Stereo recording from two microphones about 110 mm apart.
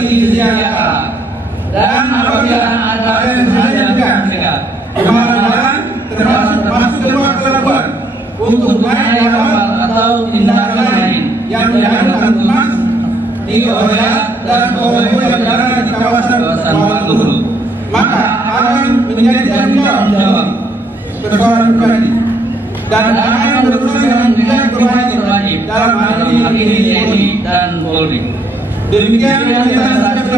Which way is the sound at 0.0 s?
15° right (ahead or behind).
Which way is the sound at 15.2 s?
15° right (ahead or behind).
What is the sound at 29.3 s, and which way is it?
A man's voice, 20° right (ahead or behind).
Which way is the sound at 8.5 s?
15° right (ahead or behind).